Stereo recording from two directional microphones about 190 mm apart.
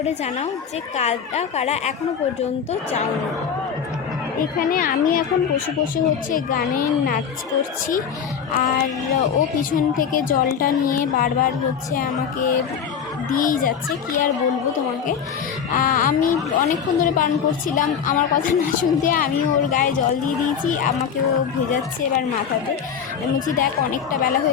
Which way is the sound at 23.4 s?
45° left (ahead or behind).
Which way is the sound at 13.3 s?
45° left (ahead or behind).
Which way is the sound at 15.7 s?
45° left (ahead or behind).